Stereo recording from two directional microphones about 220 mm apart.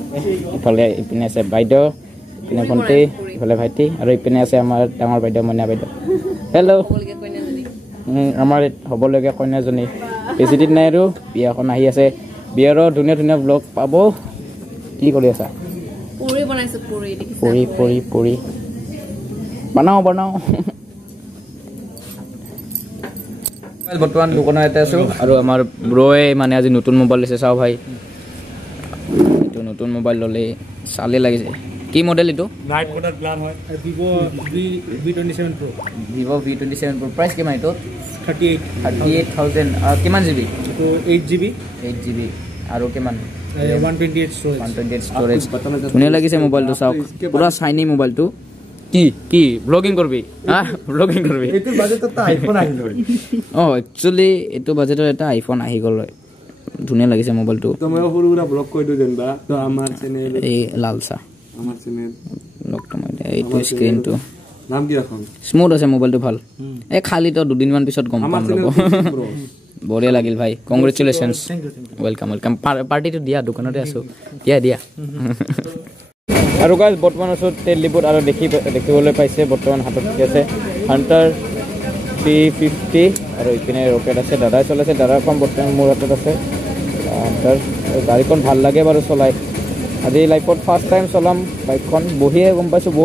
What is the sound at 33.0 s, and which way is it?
A man's voice, 35° right (ahead or behind).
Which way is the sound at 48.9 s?
5° right (ahead or behind).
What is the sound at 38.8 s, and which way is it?
Speech, 10° right (ahead or behind).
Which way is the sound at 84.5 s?
5° right (ahead or behind).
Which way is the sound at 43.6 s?
50° right (ahead or behind).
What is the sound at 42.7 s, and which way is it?
Speech, 10° right (ahead or behind).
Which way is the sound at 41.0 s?
50° right (ahead or behind).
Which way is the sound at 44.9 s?
10° right (ahead or behind).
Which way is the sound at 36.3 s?
10° right (ahead or behind).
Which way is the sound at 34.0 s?
50° right (ahead or behind).